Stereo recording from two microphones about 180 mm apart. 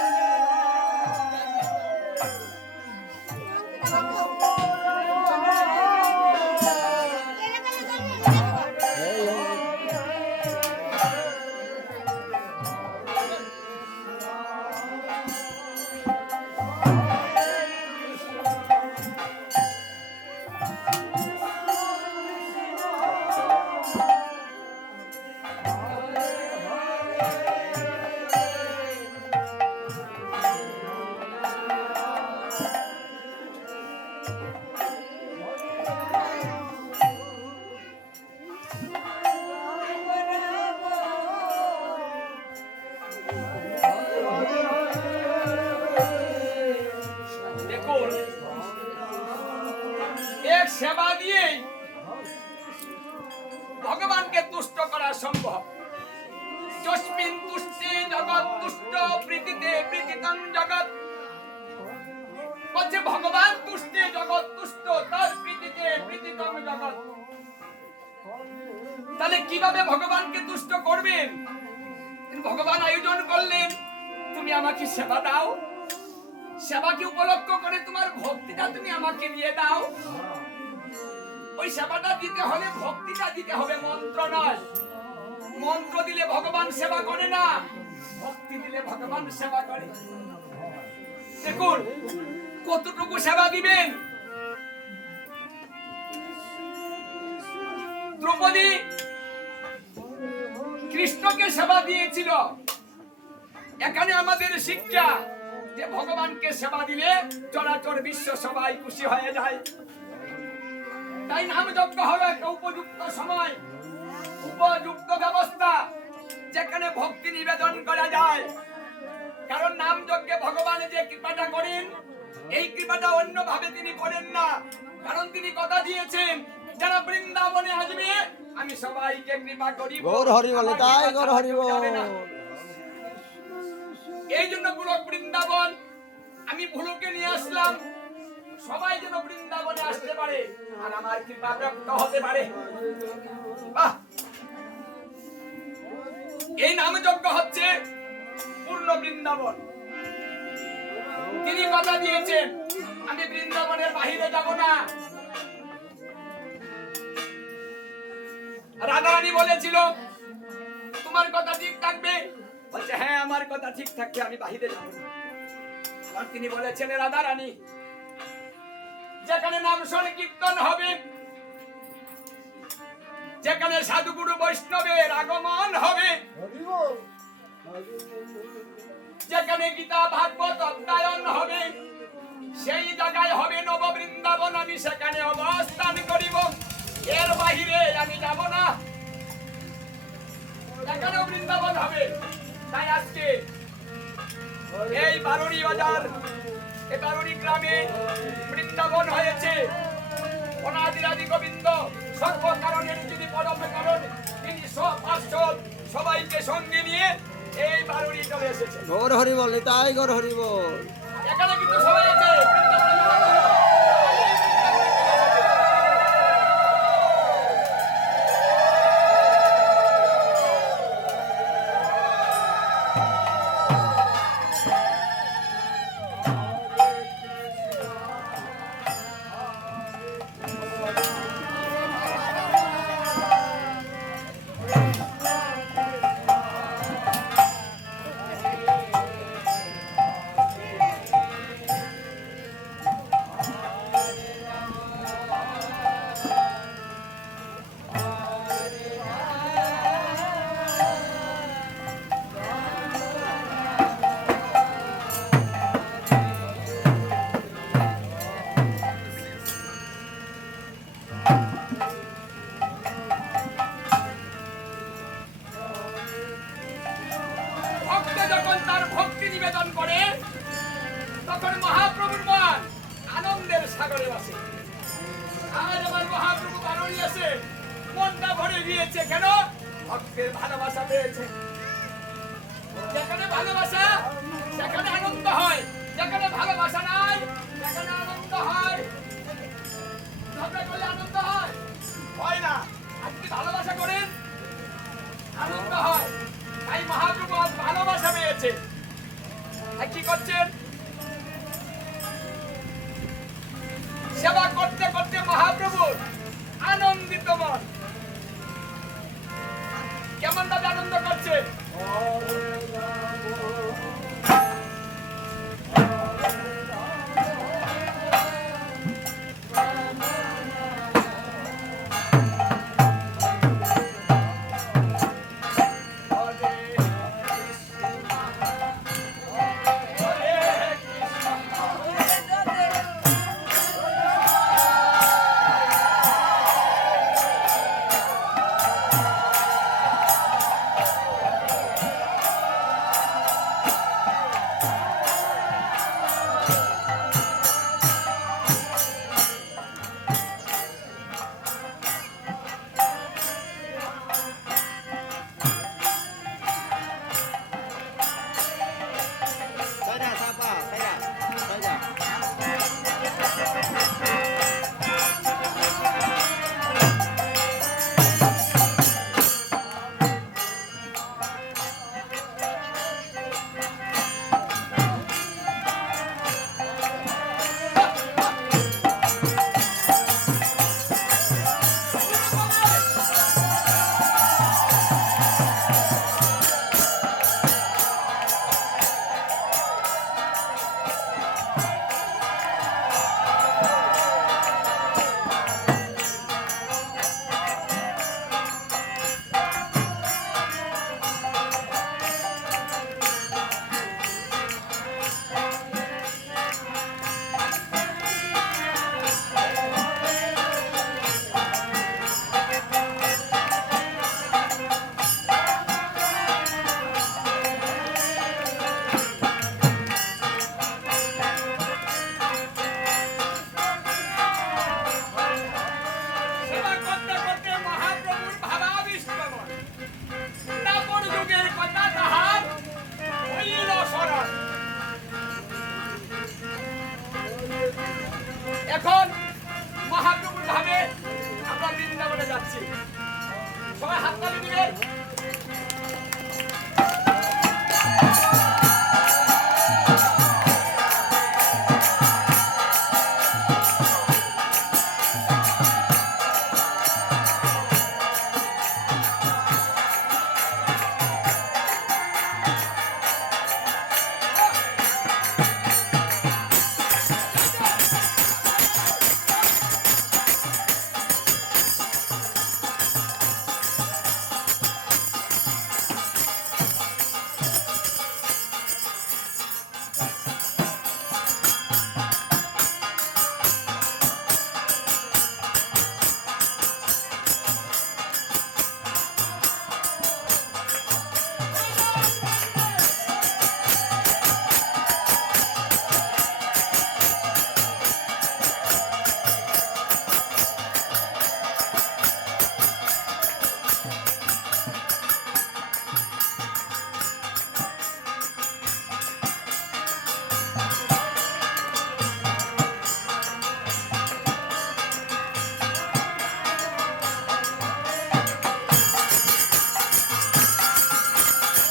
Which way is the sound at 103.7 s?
10° right (ahead or behind).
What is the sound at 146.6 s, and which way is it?
Speech, 10° right (ahead or behind).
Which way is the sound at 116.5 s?
5° right (ahead or behind).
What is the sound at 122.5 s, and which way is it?
Speech, 10° right (ahead or behind).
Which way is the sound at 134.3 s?
5° right (ahead or behind).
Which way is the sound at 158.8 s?
5° right (ahead or behind).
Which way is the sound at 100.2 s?
Centre (ahead or behind).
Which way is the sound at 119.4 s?
5° right (ahead or behind).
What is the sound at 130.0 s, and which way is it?
A man's voice, 35° left (ahead or behind).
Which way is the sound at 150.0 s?
Centre (ahead or behind).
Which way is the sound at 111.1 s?
Centre (ahead or behind).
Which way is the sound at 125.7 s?
10° right (ahead or behind).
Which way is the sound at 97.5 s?
Centre (ahead or behind).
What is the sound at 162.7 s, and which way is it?
A man's voice, centre (ahead or behind).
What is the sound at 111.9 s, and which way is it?
Speech, 10° right (ahead or behind).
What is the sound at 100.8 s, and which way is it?
Speech, 10° right (ahead or behind).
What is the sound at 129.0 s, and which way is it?
A man's voice, 5° right (ahead or behind).